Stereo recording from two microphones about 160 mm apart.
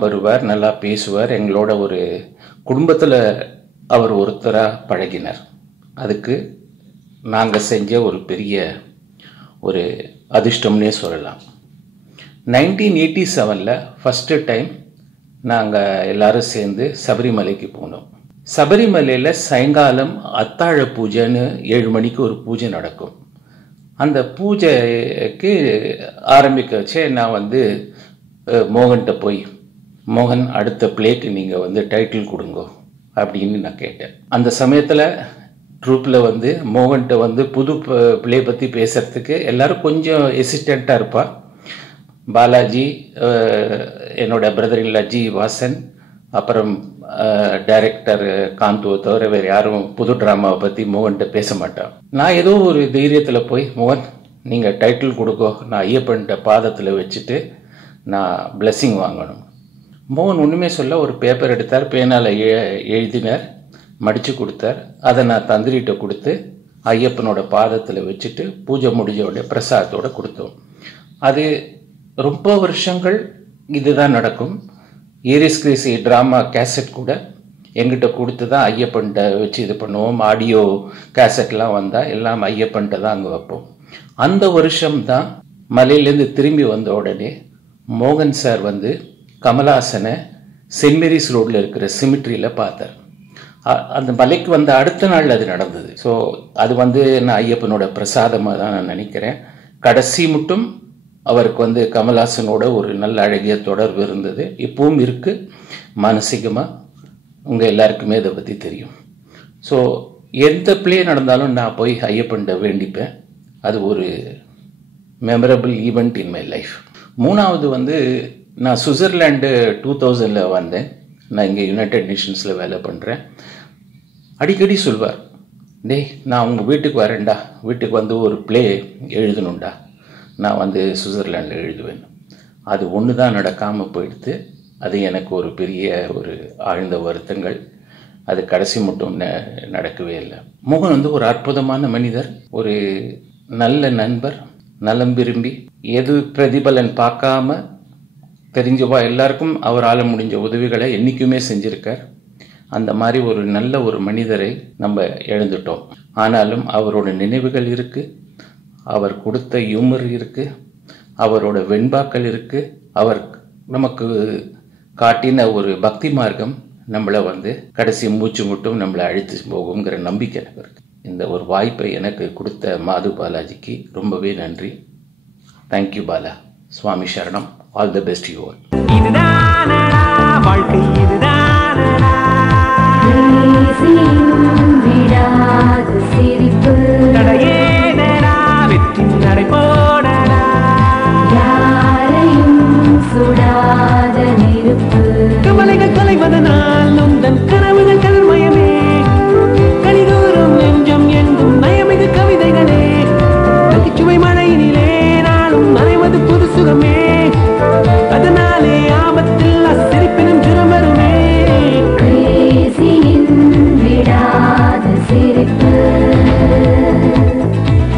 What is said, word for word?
வருவார், நல்லா பேசுவார். எங்களோட ஒரு குடும்பத்தில் அவர் ஒருத்தராக பழகினார். அதுக்கு நாங்கள் செஞ்ச ஒரு பெரிய ஒரு அதிர்ஷ்டம்னே சொல்லலாம். நைன்டீன் எயிட்டி செவனில் ஃபஸ்ட்டு டைம் நாங்கள் எல்லாரும் சேர்ந்து சபரிமலைக்கு போனோம். சபரிமலையில் சாயங்காலம் அத்தாழ பூஜைன்னு ஏழு மணிக்கு ஒரு பூஜை நடக்கும். அந்த பூஜைக்கு ஆரம்பிக்க வச்சே நான் வந்து மோகன்கிட்ட போய், மோகன் அடுத்த பிளேக்கு நீங்கள் வந்து டைட்டில் கொடுங்க அப்படின்னு நான் கேட்டேன். அந்த சமயத்தில் ட்ரூப்பில் வந்து மோகன்கிட்ட வந்து புது பிளே பற்றி பேசுகிறதுக்கு எல்லோரும் கொஞ்சம் எசிஸ்டண்ட்டாக இருப்பா. பாலாஜி, என்னோட பிரதர் இல்லா ஜி வாசன், அப்புறம் டைரக்டர் காந்துவை தவிர வேறு யாரும் புது ட்ராமாவை பற்றி மோகன்கிட்ட பேச மாட்டான். நான் ஏதோ ஒரு தைரியத்தில் போய், மோகன் நீங்கள் டைட்டில் கொடுக்கோ, நான் ஐயப்பன்கிட்ட பாதத்தில் வச்சுட்டு நான் பிளெஸ்ஸிங் வாங்கணும். மோகன் ஒன்றுமே சொல்ல ஒரு பேப்பர் எடுத்தார், பேனால் எ எழுதினார், மடித்து கொடுத்தார். அதை நான் தந்திரிட்ட கொடுத்து ஐயப்பனோட பாதத்தில் வச்சுட்டு பூஜை முடிஞ்ச உடனே பிரசாதத்தோடு கொடுத்தோம். அது ரொம்ப வருஷங்கள் இதுதான் நடக்கும். ஏரிஸ் கிரேசி ட்ராமா கேசட் கூட எங்கிட்ட கொடுத்து தான் ஐயப்பன்கிட்ட வச்சு இது பண்ணுவோம். ஆடியோ கேசட்லாம் வந்தால் எல்லாம் ஐயப்பன்கிட்ட தான் அங்கே வைப்போம். அந்த வருஷம்தான் மலையிலேருந்து திரும்பி வந்த உடனே மோகன் சார் வந்து கமலஹாசனை சென்ட் மேரிஸ் ரோடில் இருக்கிற சிமிட்ரியில் பார்த்தார். அந்த மலைக்கு வந்த அடுத்த நாள் அது நடந்தது. ஸோ அது வந்து நான் ஐயப்பனோட பிரசாதமாக தான் நான் நினைக்கிறேன். கடைசி மட்டும் அவருக்கு வந்து கமலஹாசனோட ஒரு நல்ல அழகிய தொடர்பு இருந்தது, இப்பவும் இருக்குது மானசீகமாக. உங்கள் எல்லாருக்குமே இதை பற்றி தெரியும். ஸோ எந்த பிளே நடந்தாலும் நான் போய் ஐயப்பன்கிட்ட வேண்டிப்பேன். அது ஒரு memorable event in my life. மூணாவது வந்து நான் சுவிட்சர்லாண்டு டூ தௌசண்டில் வந்தேன். நான் இங்கே யுனைடெட் நேஷன்ஸில் வேலை பண்ணுறேன். அடிக்கடி சொல்வார், டேய் நான் உங்கள் வீட்டுக்கு வரேன்டா, வீட்டுக்கு வந்து ஒரு பிளே எழுதணுண்டா, நான் வந்து சுவிட்சர்லாண்டில் எழுதுவேன். அது ஒன்று தான் நடக்காமல் போயிடுது. அது எனக்கு ஒரு பெரிய ஒரு ஆழ்ந்த வருத்தங்கள். அது கடைசி மட்டும் நடக்கவே இல்லை. மோகன் வந்து ஒரு அற்புதமான மனிதர், ஒரு நல்ல நண்பர், நலம் விரும்பி, எது பிரதிபலன் பார்க்காம தெரிஞ்சவா எல்லாருக்கும் அவரால் முடிஞ்ச உதவிகளை என்றைக்குமே செஞ்சுருக்கார். அந்த மாதிரி ஒரு நல்ல ஒரு மனிதரை நம்ம எழுந்துட்டோம். ஆனாலும் அவரோட நினைவுகள் இருக்குது, அவர் கொடுத்த ஹியூமர் இருக்குது, அவரோட வெண்பாக்கள் இருக்குது, அவர் நமக்கு காட்டின ஒரு பக்தி மார்க்கம் நம்மளை வந்து கடைசி மூச்சு மட்டும் நம்மளை அழைத்து போகுங்கிற நம்பிக்கை எனக்கு இருக்குது. இந்த ஒரு வாய்ப்பை எனக்கு கொடுத்த மாது பாலாஜிக்கு ரொம்பவே நன்றி. தேங்க்யூ பாலா. சுவாமி சரணம். All the best you all. இதுதானடா வாழ்க்கை, இதுதானடா விடாத சிரிப்பு, தடையேனடா வெற்றி நடை போடடா, யாரையும் சுடாத நெருப்பு, கவலைகள் தொலைவதனால் உந்தன் கனவுகள் கல்மயமே, கனிதூரும் நெஞ்சம் எங்கும் நயமிகு கவிதைகளே, நகைச்சுவை மழையினிலே நாளும் நனைவது புது சுகமே, அதனாலே ஆபத்தில் அசிரிப்பினும் ஜுரமருமே, விடாத சிரிப்பு.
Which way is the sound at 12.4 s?
15° right (ahead or behind).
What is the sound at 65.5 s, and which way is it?
Speech, 15° right (ahead or behind).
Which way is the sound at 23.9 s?
15° right (ahead or behind).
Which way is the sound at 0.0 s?
15° right (ahead or behind).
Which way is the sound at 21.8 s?
10° right (ahead or behind).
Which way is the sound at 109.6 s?
15° right (ahead or behind).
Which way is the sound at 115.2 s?
15° right (ahead or behind).